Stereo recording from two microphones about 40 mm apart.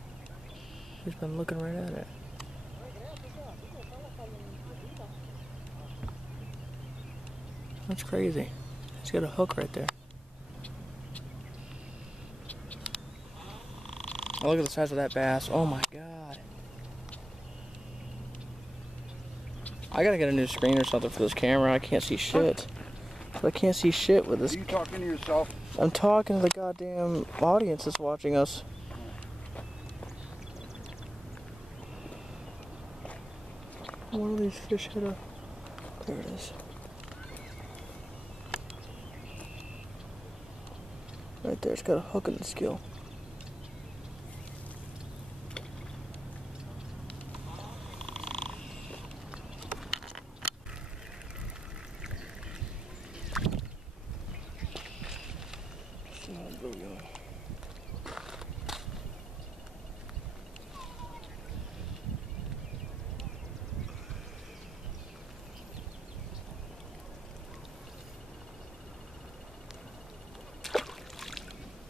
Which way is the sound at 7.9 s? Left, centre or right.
Centre.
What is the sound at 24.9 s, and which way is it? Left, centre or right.
Speech, centre.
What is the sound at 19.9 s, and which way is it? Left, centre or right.
Speech, centre.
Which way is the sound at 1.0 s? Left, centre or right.
Centre.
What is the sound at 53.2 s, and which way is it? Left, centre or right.
Rowboat, centre.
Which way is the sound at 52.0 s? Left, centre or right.
Centre.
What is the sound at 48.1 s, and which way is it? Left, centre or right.
Purr, centre.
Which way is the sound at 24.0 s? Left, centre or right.
Centre.